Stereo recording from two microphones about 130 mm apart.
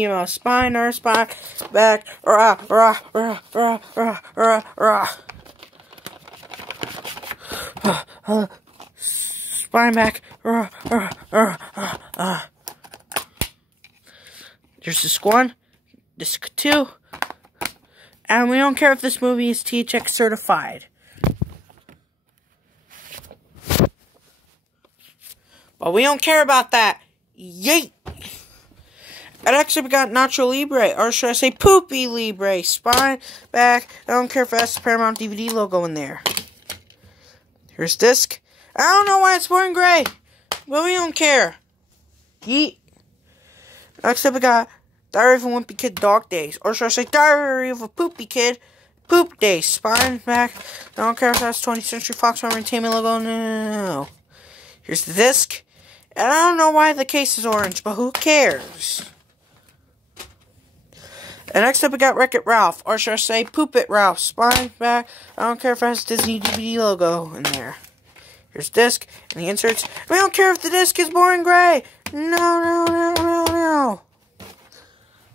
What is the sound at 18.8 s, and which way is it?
Speech, 10° right (ahead or behind).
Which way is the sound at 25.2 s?
5° right (ahead or behind).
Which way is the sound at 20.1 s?
25° right (ahead or behind).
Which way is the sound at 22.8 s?
90° right.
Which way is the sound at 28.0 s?
5° left (ahead or behind).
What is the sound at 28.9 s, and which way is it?
Speech, 10° right (ahead or behind).